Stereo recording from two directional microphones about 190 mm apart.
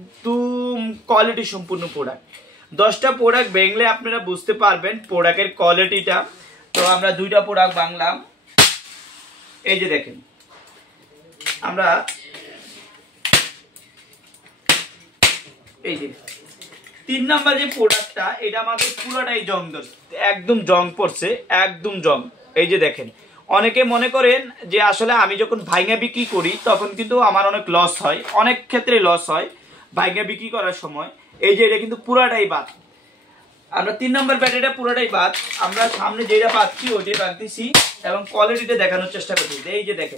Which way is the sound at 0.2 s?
20° right (ahead or behind).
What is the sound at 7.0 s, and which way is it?
Slap, 10° right (ahead or behind).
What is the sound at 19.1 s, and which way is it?
Speech, 5° right (ahead or behind).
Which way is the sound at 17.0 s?
5° right (ahead or behind).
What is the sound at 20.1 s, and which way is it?
A man's voice, 5° left (ahead or behind).